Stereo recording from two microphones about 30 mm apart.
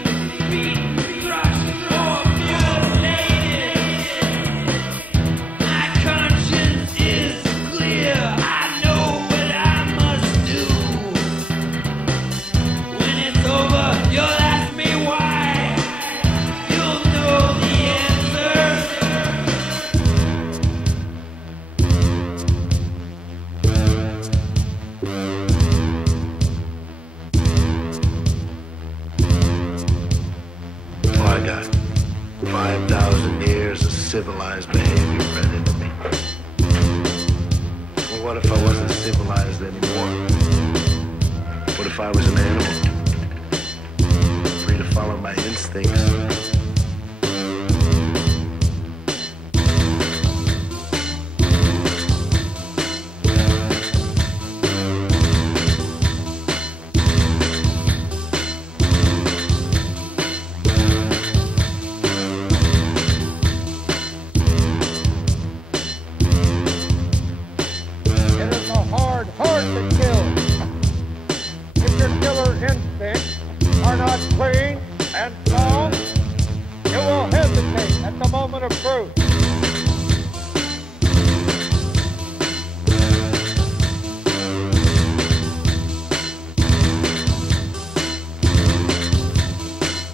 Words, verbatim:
five thousand years of civilized behavior bred into me. Well, what if I wasn't civilized anymore? What if I was an animal? Free to follow my instincts. Instincts are not clean and strong, it will hesitate at the moment of truth.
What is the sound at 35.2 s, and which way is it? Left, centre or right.
Music, right.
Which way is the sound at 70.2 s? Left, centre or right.
Right.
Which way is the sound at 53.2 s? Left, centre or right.
Right.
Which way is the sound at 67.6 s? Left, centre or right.
Right.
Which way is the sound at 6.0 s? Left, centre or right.
Right.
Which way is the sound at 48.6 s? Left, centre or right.
Right.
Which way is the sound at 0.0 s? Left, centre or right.
Right.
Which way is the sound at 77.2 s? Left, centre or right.
Right.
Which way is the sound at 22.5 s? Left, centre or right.
Right.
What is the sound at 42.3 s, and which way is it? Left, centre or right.
Music, right.